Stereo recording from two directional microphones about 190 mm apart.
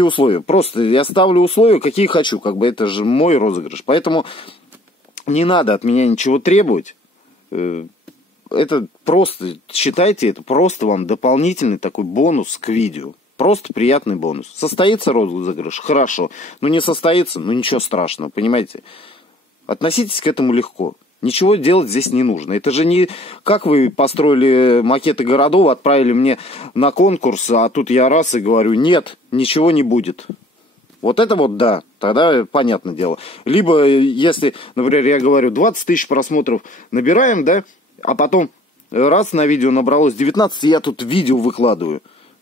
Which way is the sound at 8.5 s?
25° left (ahead or behind).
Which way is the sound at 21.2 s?
30° left (ahead or behind).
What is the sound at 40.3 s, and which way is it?
Speech, 25° left (ahead or behind).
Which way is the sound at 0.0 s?
25° left (ahead or behind).